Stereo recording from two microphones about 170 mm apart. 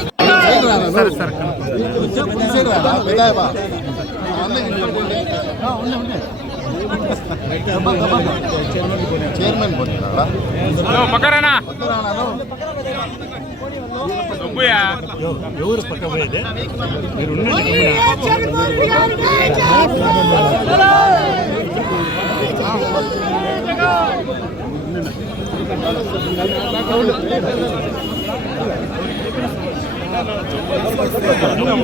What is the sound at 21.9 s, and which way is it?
Speech, 25° right (ahead or behind).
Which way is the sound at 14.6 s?
5° right (ahead or behind).